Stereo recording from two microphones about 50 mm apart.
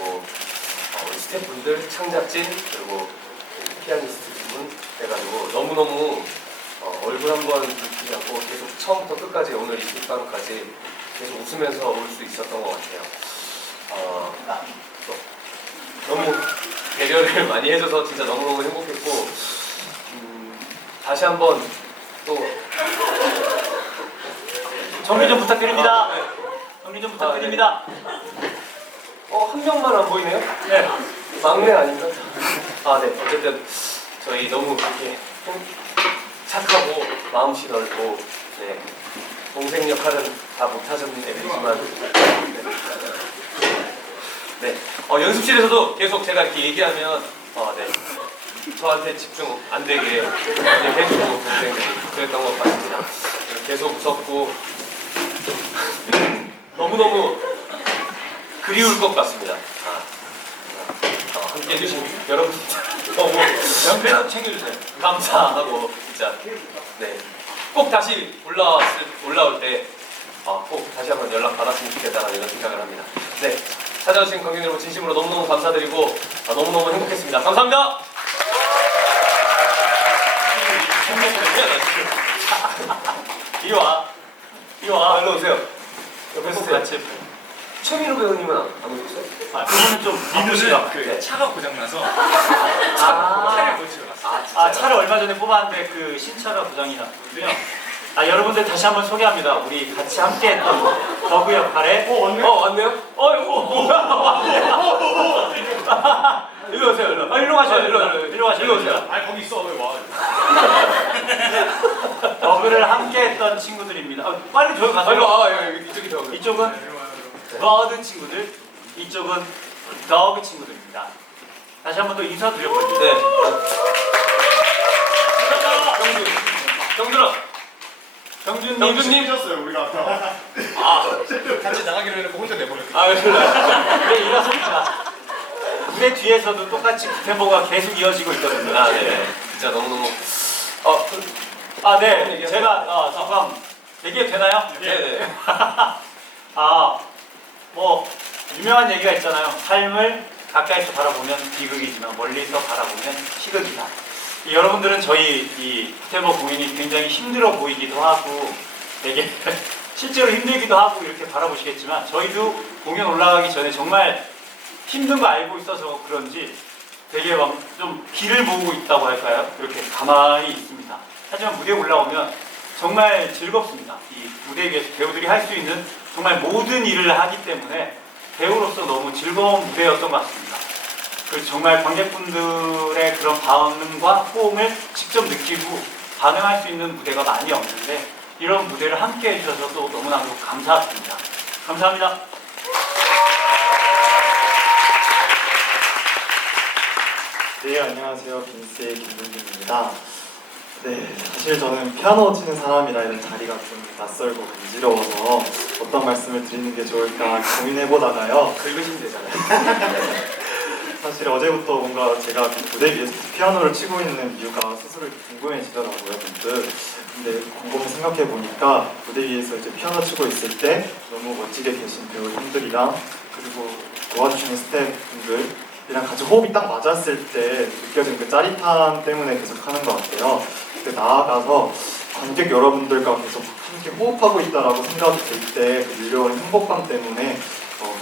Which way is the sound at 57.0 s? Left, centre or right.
Right.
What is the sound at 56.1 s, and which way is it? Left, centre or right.
Drawer open or close, centre.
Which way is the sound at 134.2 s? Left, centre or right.
Centre.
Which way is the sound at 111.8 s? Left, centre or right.
Right.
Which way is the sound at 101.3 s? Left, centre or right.
Right.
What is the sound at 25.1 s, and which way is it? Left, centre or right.
A man's voice, right.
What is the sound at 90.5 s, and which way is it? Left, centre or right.
Speech, right.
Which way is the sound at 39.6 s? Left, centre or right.
Centre.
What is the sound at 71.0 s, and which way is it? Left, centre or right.
A man's voice, right.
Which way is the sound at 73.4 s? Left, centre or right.
Right.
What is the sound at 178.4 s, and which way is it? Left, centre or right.
Speech, right.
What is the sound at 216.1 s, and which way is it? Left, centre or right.
Speech, right.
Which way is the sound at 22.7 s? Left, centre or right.
Right.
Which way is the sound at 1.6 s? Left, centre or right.
Right.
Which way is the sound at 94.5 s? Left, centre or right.
Right.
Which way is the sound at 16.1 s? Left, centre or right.
Right.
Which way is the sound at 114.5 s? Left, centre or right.
Right.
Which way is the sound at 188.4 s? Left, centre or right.
Right.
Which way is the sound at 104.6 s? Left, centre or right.
Centre.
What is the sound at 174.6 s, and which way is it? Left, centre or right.
Speech, right.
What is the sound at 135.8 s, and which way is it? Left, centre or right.
A man's voice, right.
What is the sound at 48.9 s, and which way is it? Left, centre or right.
A man's voice, right.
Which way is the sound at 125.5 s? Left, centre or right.
Right.